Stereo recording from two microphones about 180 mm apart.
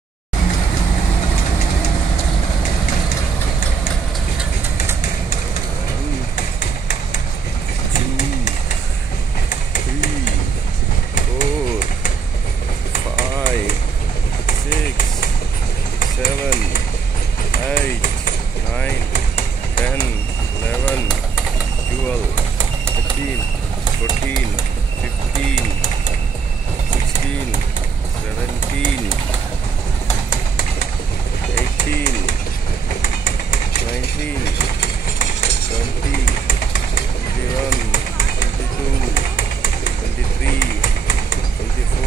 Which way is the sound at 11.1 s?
45° left (ahead or behind).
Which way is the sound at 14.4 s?
50° left (ahead or behind).